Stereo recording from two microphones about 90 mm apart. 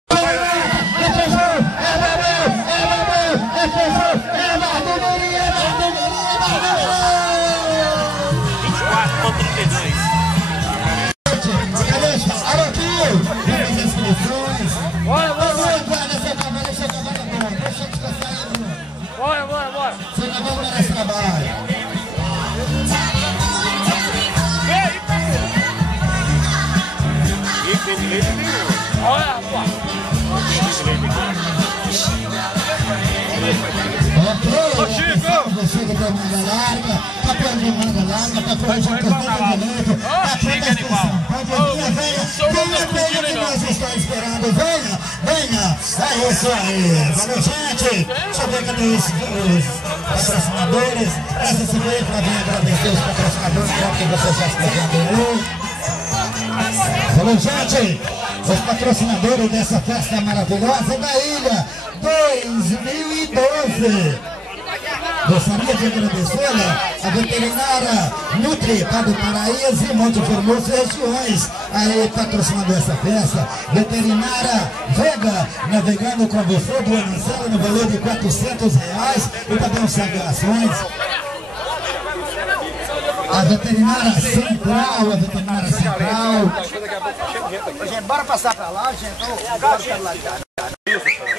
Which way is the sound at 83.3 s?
5° right (ahead or behind).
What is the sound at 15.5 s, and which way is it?
Music, 10° right (ahead or behind).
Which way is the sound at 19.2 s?
20° left (ahead or behind).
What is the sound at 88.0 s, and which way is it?
A man's voice, 5° right (ahead or behind).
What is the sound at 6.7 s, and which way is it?
Music, 15° right (ahead or behind).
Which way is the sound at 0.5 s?
40° right (ahead or behind).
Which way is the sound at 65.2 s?
Centre (ahead or behind).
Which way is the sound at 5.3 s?
20° right (ahead or behind).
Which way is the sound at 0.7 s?
25° right (ahead or behind).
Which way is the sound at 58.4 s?
Centre (ahead or behind).